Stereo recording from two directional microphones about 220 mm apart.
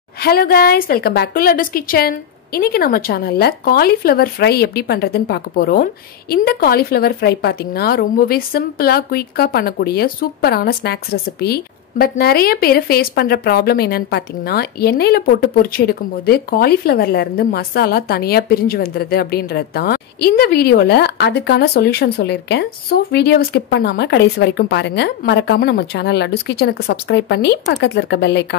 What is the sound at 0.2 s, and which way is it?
A woman's voice, 45° left (ahead or behind).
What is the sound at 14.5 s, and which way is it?
Speech, 45° left (ahead or behind).